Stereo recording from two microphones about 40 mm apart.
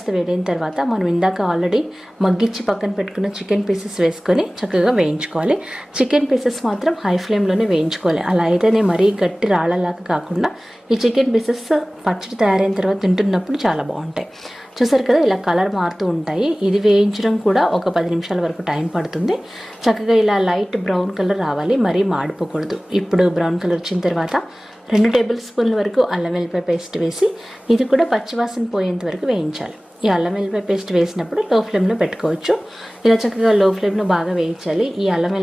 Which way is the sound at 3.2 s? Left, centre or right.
Centre.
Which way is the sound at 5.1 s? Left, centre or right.
Right.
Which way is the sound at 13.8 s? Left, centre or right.
Centre.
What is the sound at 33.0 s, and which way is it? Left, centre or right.
A woman's voice, centre.